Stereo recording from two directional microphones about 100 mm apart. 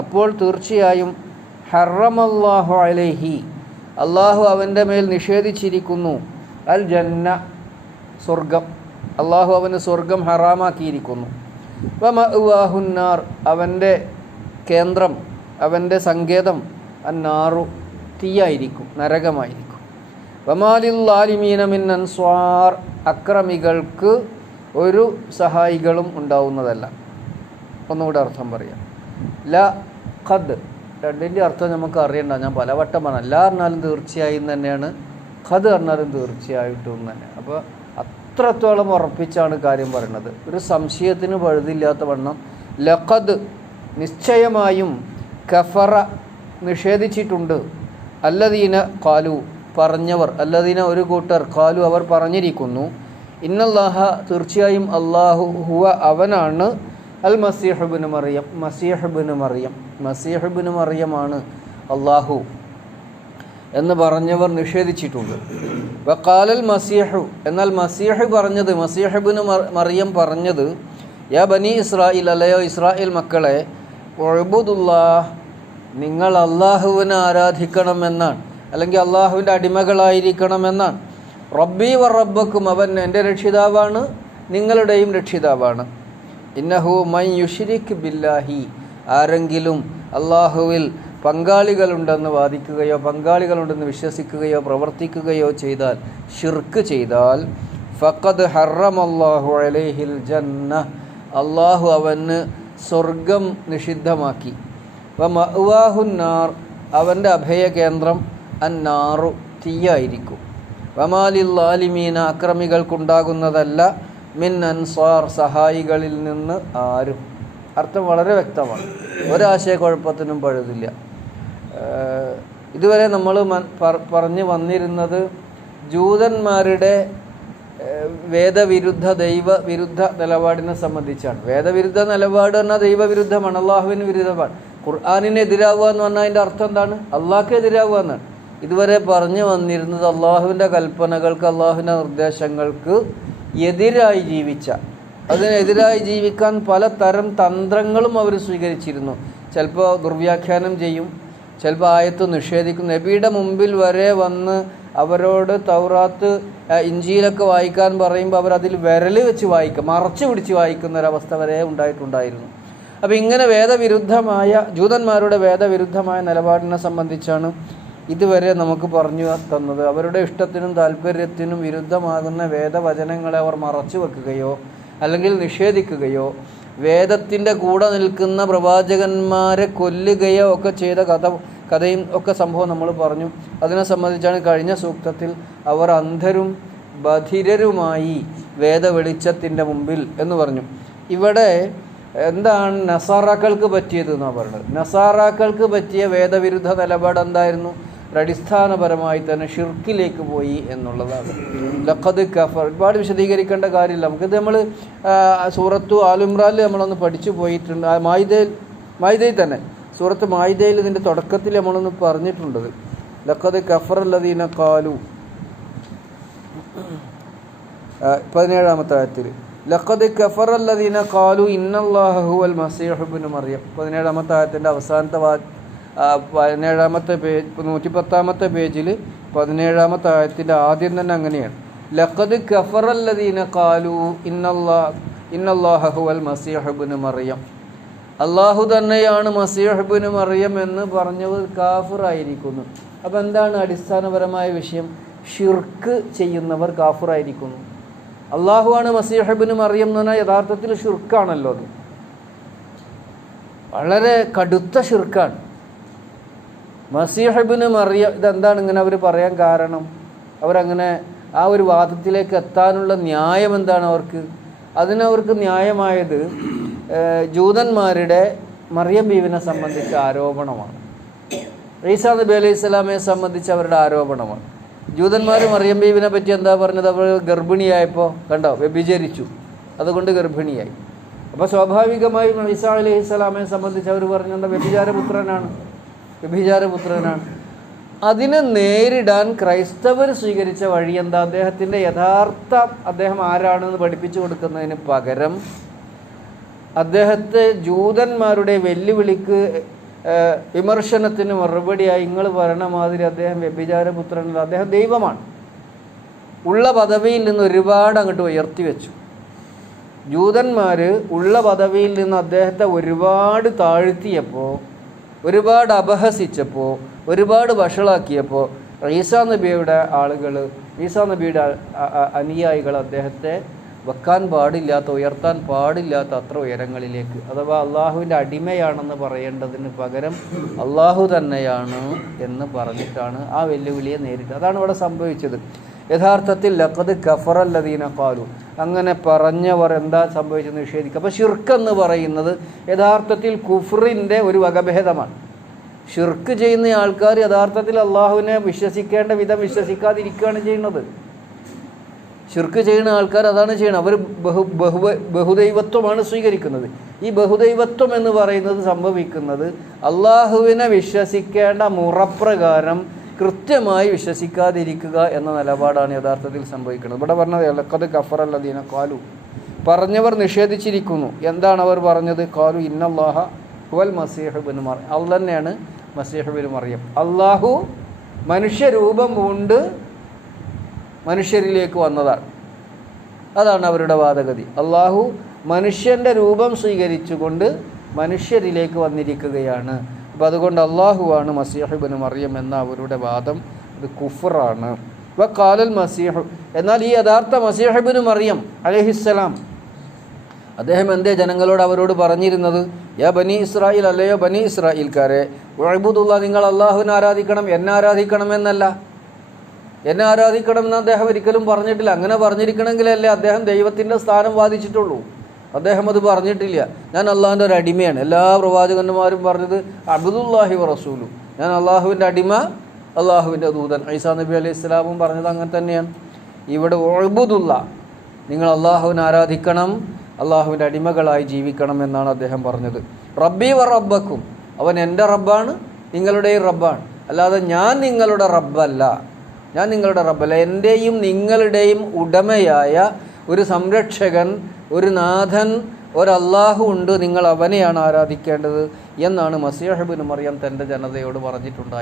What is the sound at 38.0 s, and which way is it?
A man's voice, 10° right (ahead or behind).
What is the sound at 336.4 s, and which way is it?
A man's voice, 20° left (ahead or behind).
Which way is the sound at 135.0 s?
5° left (ahead or behind).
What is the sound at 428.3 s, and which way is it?
A man's voice, centre (ahead or behind).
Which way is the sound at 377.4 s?
50° right (ahead or behind).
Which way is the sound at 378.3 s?
10° right (ahead or behind).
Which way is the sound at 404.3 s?
5° right (ahead or behind).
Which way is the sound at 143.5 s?
Centre (ahead or behind).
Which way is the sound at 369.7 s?
5° right (ahead or behind).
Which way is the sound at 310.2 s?
5° right (ahead or behind).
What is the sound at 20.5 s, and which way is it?
A man's voice, 5° right (ahead or behind).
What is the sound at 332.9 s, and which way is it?
A man's voice, 5° right (ahead or behind).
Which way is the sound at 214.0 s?
20° right (ahead or behind).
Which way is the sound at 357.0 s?
Centre (ahead or behind).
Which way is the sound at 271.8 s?
10° right (ahead or behind).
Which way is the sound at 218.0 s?
25° right (ahead or behind).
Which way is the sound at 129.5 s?
10° left (ahead or behind).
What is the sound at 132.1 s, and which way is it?
A man's voice, 15° left (ahead or behind).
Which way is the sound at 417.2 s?
15° left (ahead or behind).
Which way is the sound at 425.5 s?
5° right (ahead or behind).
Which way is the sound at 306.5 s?
5° right (ahead or behind).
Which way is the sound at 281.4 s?
15° right (ahead or behind).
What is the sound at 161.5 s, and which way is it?
A man's voice, 10° left (ahead or behind).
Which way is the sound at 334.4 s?
15° right (ahead or behind).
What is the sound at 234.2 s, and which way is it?
A man's voice, 15° right (ahead or behind).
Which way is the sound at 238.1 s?
5° right (ahead or behind).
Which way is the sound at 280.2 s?
Centre (ahead or behind).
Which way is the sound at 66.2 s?
5° right (ahead or behind).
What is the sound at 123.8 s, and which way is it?
A man's voice, 10° right (ahead or behind).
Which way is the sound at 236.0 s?
5° right (ahead or behind).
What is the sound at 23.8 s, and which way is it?
A man's voice, 5° right (ahead or behind).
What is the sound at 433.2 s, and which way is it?
A man's voice, centre (ahead or behind).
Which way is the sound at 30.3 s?
Centre (ahead or behind).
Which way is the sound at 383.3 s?
5° right (ahead or behind).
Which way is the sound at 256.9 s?
15° right (ahead or behind).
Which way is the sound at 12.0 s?
5° right (ahead or behind).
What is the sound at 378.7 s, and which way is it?
Speech, 20° right (ahead or behind).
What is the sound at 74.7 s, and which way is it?
A man's voice, centre (ahead or behind).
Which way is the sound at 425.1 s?
15° right (ahead or behind).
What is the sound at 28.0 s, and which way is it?
A man's voice, 5° right (ahead or behind).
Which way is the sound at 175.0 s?
5° right (ahead or behind).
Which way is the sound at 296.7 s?
5° right (ahead or behind).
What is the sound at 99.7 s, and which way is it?
A man's voice, centre (ahead or behind).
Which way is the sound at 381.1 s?
10° right (ahead or behind).